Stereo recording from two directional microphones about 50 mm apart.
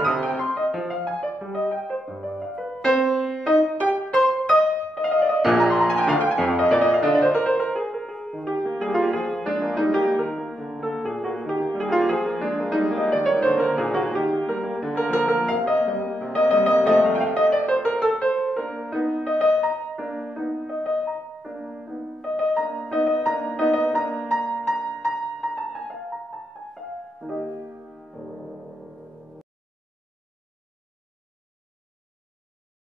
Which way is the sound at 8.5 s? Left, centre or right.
Centre.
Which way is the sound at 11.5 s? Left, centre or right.
Centre.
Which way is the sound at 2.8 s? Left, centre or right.
Centre.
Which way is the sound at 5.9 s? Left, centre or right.
Left.